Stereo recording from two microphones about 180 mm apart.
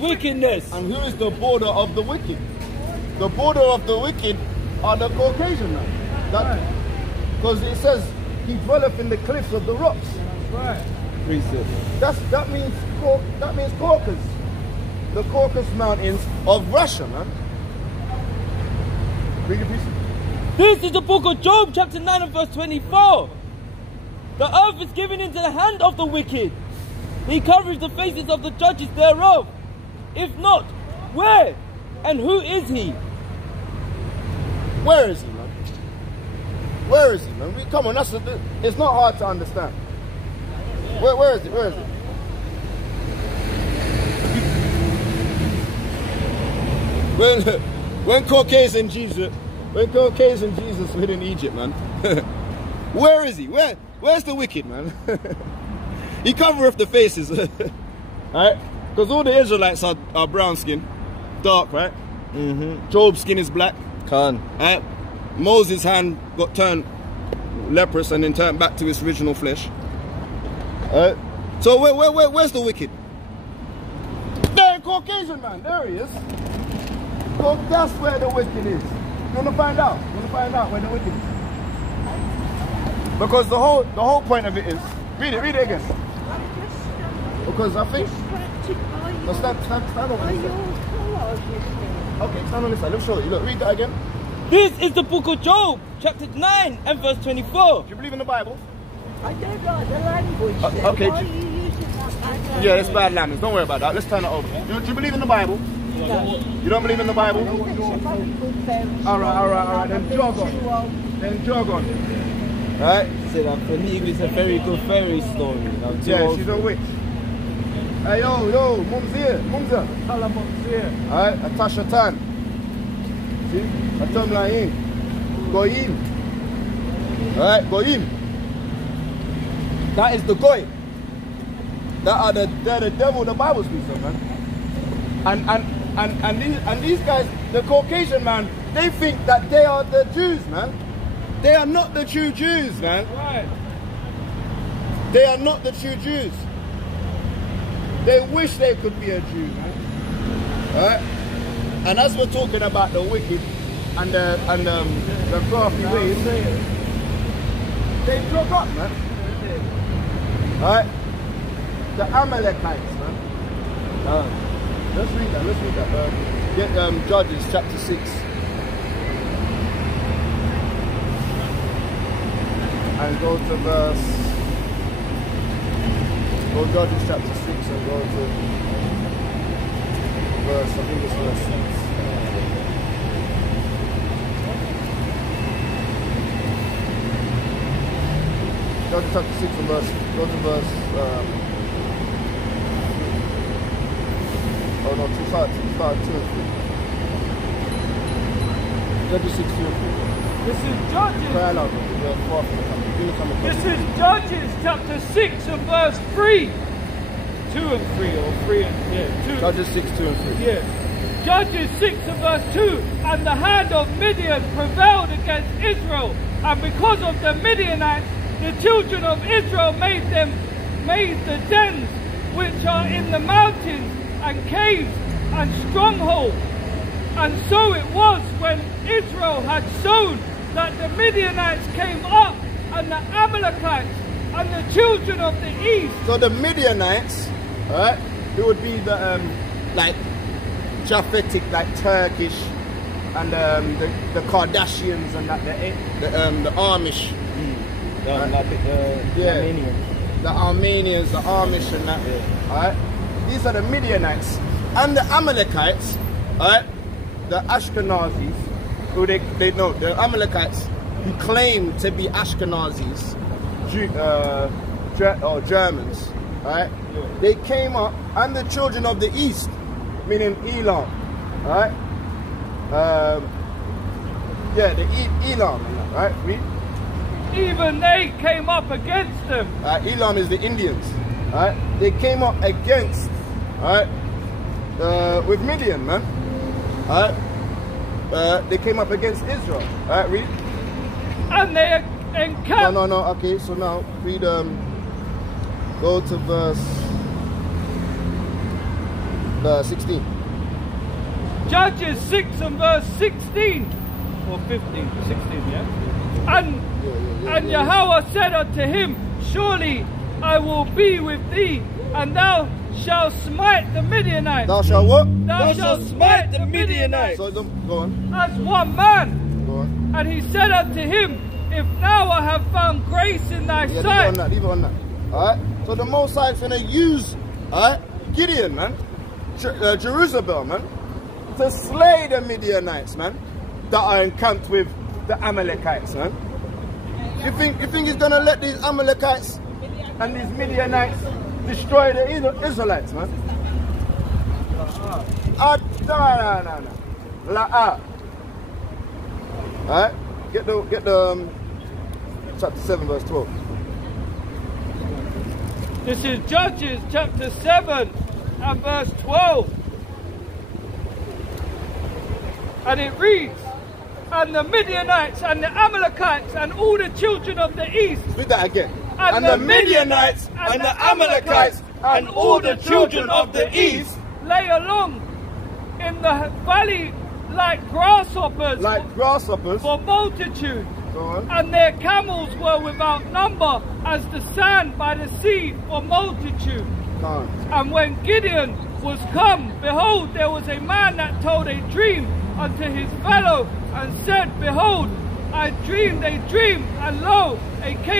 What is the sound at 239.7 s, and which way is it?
Speech, 25° left (ahead or behind).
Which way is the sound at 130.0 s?
25° left (ahead or behind).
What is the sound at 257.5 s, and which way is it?
Speech, 15° left (ahead or behind).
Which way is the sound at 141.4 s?
60° left (ahead or behind).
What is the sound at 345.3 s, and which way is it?
Speech, 15° left (ahead or behind).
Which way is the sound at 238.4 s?
20° left (ahead or behind).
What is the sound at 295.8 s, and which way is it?
Speech, 20° left (ahead or behind).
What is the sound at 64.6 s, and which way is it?
Speech, 40° left (ahead or behind).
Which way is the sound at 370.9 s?
45° left (ahead or behind).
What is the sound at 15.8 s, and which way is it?
Speech, 20° left (ahead or behind).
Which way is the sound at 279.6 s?
20° left (ahead or behind).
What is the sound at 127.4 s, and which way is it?
Speech, 20° left (ahead or behind).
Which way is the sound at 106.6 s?
5° right (ahead or behind).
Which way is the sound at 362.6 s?
10° left (ahead or behind).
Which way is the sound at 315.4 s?
45° left (ahead or behind).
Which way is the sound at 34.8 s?
30° left (ahead or behind).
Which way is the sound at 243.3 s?
15° left (ahead or behind).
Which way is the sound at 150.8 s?
55° left (ahead or behind).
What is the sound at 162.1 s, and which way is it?
Speech, 15° left (ahead or behind).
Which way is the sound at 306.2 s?
10° left (ahead or behind).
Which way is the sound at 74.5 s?
35° left (ahead or behind).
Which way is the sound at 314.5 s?
20° left (ahead or behind).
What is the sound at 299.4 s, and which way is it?
Speech, 20° left (ahead or behind).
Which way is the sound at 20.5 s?
30° left (ahead or behind).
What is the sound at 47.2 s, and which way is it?
Speech, 30° left (ahead or behind).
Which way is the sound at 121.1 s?
20° left (ahead or behind).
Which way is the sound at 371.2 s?
20° left (ahead or behind).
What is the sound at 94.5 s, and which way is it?
Speech, 35° left (ahead or behind).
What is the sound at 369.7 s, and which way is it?
Speech, 20° left (ahead or behind).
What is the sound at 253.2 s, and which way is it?
Speech, 15° left (ahead or behind).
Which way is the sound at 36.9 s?
25° left (ahead or behind).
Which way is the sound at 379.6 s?
5° left (ahead or behind).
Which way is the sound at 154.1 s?
25° left (ahead or behind).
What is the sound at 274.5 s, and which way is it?
Speech, 20° left (ahead or behind).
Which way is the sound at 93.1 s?
20° left (ahead or behind).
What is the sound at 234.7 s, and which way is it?
Speech, 10° left (ahead or behind).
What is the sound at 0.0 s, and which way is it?
Speech, 35° left (ahead or behind).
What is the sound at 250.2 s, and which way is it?
Speech, 25° left (ahead or behind).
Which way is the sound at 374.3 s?
10° left (ahead or behind).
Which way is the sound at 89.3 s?
25° left (ahead or behind).